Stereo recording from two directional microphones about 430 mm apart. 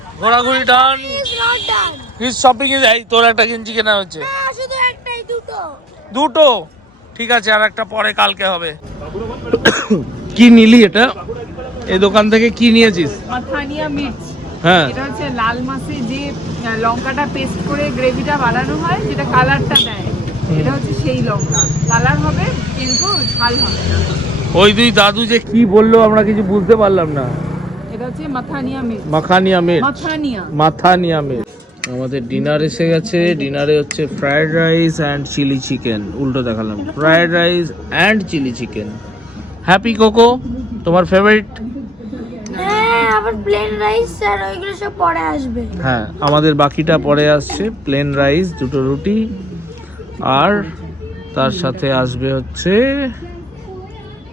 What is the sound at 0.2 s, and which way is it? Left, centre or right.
Speech, centre.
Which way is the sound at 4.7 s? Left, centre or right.
Centre.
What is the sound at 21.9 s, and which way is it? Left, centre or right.
Speech, centre.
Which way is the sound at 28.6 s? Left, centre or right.
Centre.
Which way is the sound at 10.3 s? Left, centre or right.
Centre.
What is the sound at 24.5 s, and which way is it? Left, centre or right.
Speech, centre.